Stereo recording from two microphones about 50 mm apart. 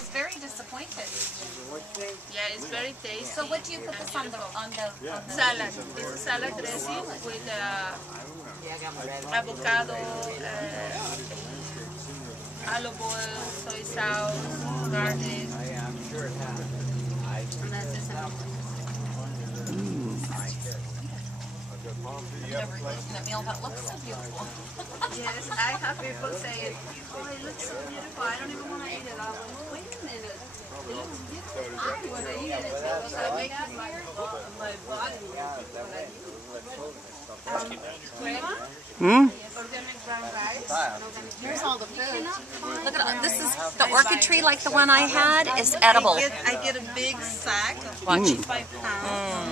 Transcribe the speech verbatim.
Very disappointed. Yeah, it's very tasty. So what do you put this on the on the on salad? It's a salad dressing with uh, avocado, uh, olive oil, soy sauce, garlic. And that's just the meal that looks so beautiful. Yes, I have people say, oh, it looks so beautiful, I don't even want to eat it. I went, wait a minute, it looks beautiful. I want to eat it. So I make it my, my body. Um, crema, hmm? Organic brown rice. Here's all the food. Look at it. This is the orchid tree like the one I had. Is edible. I get, I get a big sack of twenty-five pounds. Mm.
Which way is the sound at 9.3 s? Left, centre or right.
Centre.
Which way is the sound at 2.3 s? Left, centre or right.
Centre.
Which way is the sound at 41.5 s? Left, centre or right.
Right.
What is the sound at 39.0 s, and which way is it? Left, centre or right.
Speech, centre.